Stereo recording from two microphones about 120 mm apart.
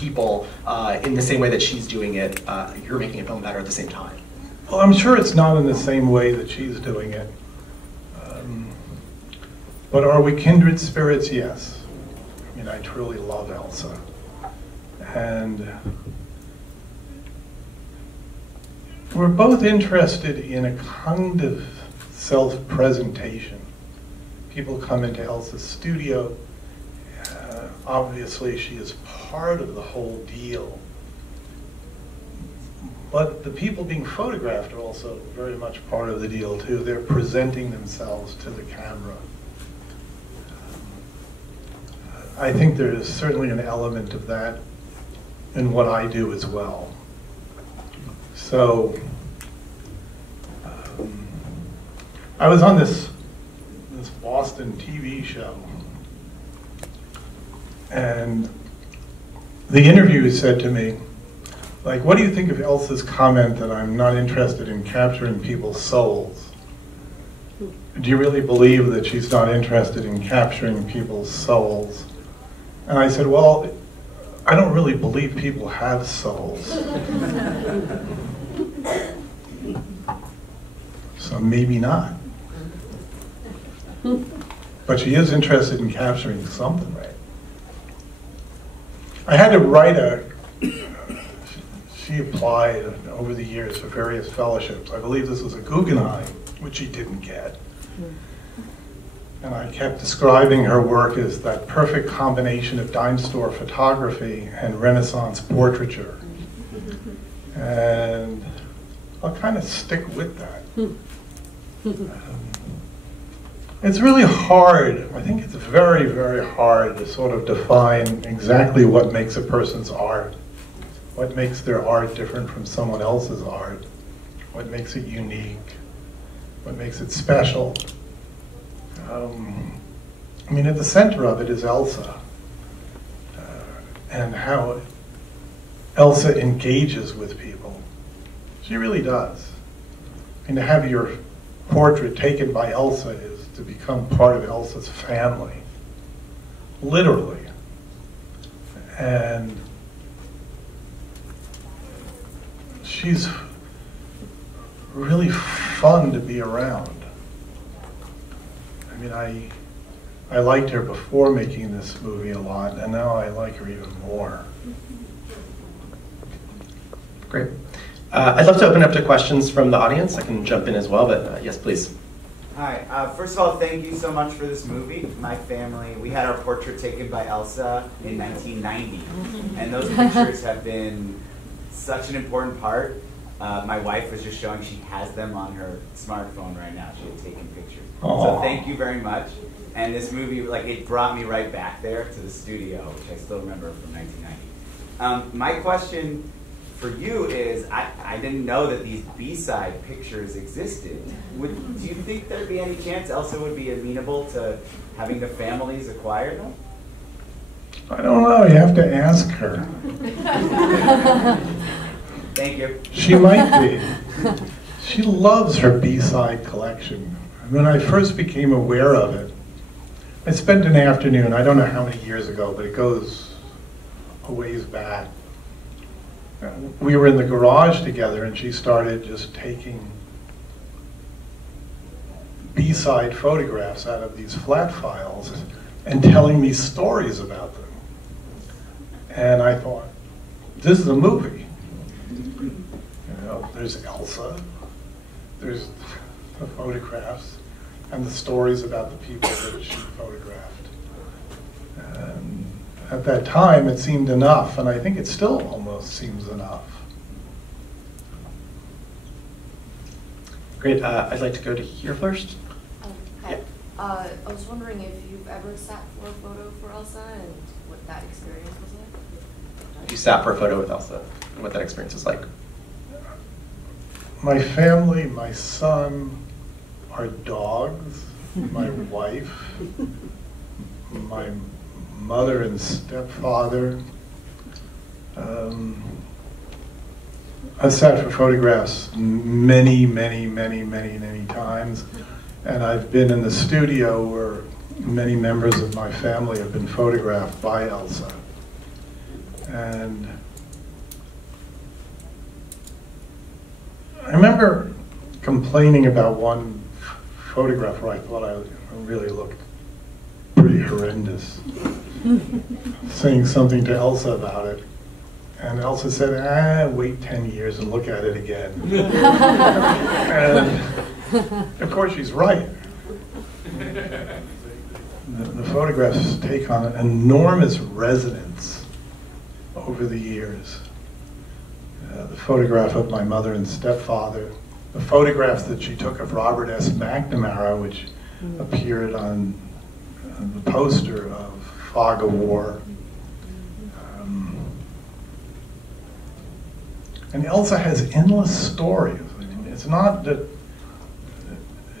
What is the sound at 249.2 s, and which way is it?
Cough, 30° right (ahead or behind).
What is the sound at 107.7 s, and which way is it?
Speech, 5° right (ahead or behind).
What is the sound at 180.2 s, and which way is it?
A man's voice, 20° right (ahead or behind).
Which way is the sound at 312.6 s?
5° right (ahead or behind).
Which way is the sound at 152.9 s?
5° right (ahead or behind).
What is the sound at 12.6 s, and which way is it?
Speech, 5° right (ahead or behind).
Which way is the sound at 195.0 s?
20° right (ahead or behind).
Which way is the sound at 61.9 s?
5° right (ahead or behind).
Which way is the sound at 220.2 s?
5° right (ahead or behind).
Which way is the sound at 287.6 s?
5° right (ahead or behind).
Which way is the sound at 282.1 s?
5° right (ahead or behind).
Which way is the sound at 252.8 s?
Centre (ahead or behind).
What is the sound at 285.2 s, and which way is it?
Speech, centre (ahead or behind).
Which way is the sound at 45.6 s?
5° right (ahead or behind).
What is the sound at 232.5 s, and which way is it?
Speech, 5° right (ahead or behind).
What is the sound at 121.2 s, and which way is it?
Speech, 5° right (ahead or behind).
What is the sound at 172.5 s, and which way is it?
A man's voice, 20° right (ahead or behind).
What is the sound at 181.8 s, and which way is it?
A man's voice, 20° right (ahead or behind).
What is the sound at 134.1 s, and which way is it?
Speech, 5° right (ahead or behind).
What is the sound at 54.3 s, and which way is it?
Speech, centre (ahead or behind).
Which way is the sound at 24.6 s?
Centre (ahead or behind).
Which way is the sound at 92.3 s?
5° right (ahead or behind).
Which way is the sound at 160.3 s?
5° right (ahead or behind).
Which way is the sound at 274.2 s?
5° right (ahead or behind).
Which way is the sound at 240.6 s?
5° right (ahead or behind).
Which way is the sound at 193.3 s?
25° right (ahead or behind).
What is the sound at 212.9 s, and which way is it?
Speech, 5° right (ahead or behind).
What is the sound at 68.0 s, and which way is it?
A man's voice, 5° right (ahead or behind).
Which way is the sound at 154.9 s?
5° right (ahead or behind).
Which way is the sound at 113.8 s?
5° right (ahead or behind).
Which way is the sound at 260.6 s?
5° right (ahead or behind).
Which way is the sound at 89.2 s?
5° right (ahead or behind).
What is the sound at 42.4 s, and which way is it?
A man's voice, 5° right (ahead or behind).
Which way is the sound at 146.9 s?
5° right (ahead or behind).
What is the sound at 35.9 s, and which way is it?
A man's voice, centre (ahead or behind).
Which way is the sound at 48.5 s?
5° right (ahead or behind).